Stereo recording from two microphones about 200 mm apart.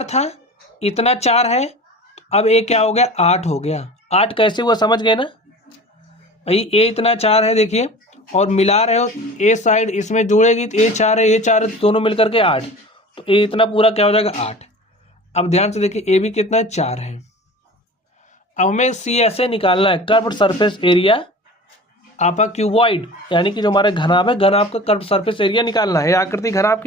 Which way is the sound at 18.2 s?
40° left (ahead or behind).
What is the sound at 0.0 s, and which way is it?
Speech, 30° left (ahead or behind).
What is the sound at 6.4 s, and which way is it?
Speech, 30° left (ahead or behind).